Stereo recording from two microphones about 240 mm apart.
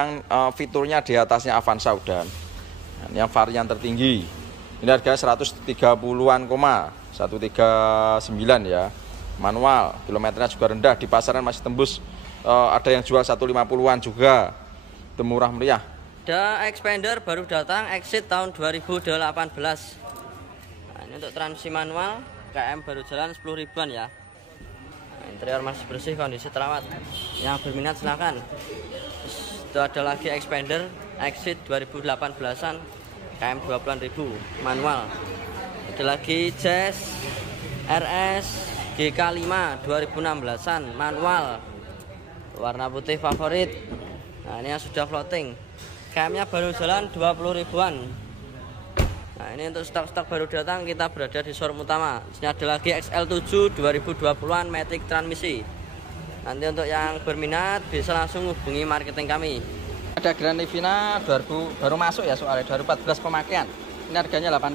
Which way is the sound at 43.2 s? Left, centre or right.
Centre.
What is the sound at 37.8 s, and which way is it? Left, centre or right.
A man's voice, right.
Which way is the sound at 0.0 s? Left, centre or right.
Centre.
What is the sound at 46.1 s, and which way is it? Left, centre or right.
A man's voice, centre.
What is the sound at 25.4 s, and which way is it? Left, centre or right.
A man's voice, centre.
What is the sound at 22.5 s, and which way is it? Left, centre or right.
A man's voice, right.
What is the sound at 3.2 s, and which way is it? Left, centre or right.
A man's voice, centre.